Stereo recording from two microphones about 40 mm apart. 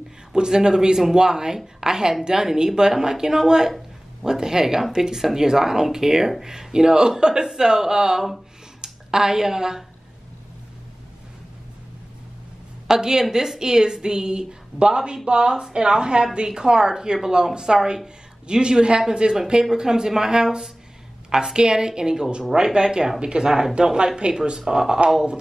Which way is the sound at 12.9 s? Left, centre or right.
Centre.